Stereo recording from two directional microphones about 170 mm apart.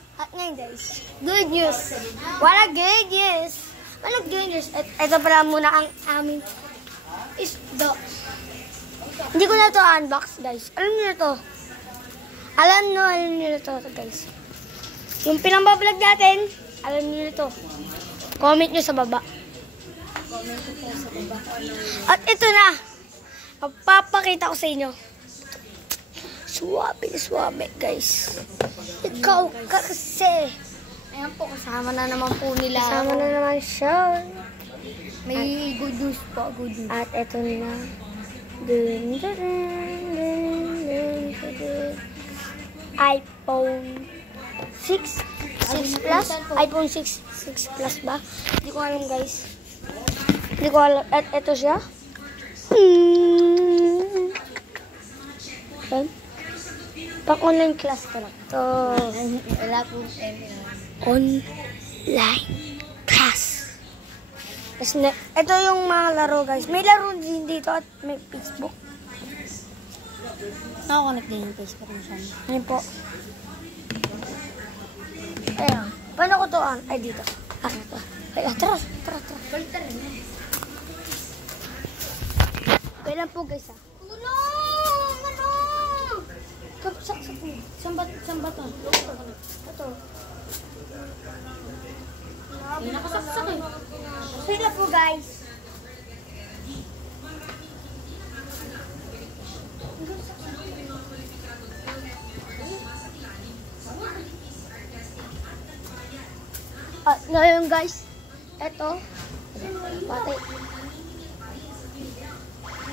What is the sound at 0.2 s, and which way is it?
A woman's voice, 15° right (ahead or behind).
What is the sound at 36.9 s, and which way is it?
A child's voice, 15° right (ahead or behind).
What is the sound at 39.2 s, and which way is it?
Speech, 5° right (ahead or behind).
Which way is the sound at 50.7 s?
5° right (ahead or behind).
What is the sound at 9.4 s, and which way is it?
A woman's voice, 15° right (ahead or behind).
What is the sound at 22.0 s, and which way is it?
A woman's voice, 10° right (ahead or behind).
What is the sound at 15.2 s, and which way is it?
A child's voice, 5° left (ahead or behind).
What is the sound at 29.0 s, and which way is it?
A child's voice, 20° right (ahead or behind).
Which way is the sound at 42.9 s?
10° left (ahead or behind).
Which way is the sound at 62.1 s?
50° right (ahead or behind).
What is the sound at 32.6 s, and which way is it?
A child's voice, 30° left (ahead or behind).